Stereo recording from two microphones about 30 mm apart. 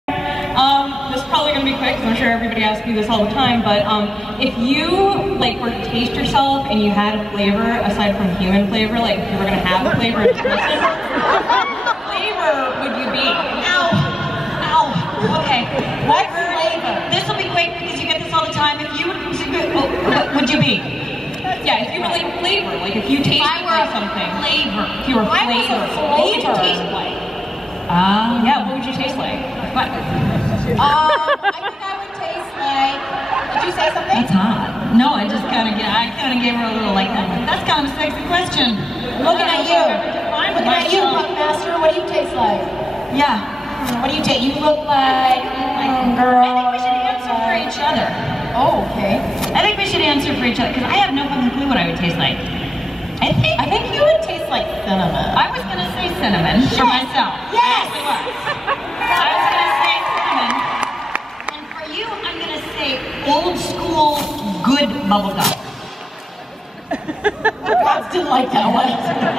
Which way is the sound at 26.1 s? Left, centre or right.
Left.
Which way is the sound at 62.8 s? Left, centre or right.
Centre.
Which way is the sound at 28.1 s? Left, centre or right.
Centre.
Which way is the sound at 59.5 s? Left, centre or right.
Centre.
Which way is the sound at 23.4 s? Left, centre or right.
Left.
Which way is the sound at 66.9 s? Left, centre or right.
Right.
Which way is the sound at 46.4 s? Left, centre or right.
Centre.